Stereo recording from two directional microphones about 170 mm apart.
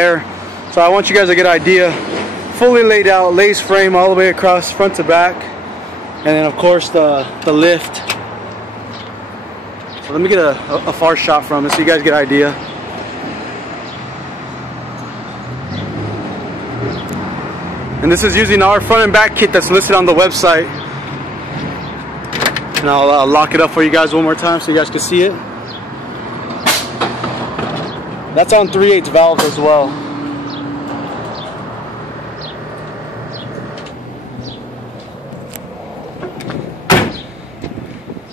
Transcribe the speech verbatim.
there. So I want you guys to get an idea. Fully laid out, lace frame all the way across front to back, and then of course the the lift. So let me get a, a, a far shot from it so you guys get an idea. And this is using our front and back kit that's listed on the website. And I'll uh, lock it up for you guys one more time so you guys can see it. That's on three eighths valves as well.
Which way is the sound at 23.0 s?
30° right (ahead or behind).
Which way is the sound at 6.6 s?
40° right (ahead or behind).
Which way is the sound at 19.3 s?
10° right (ahead or behind).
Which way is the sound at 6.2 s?
25° right (ahead or behind).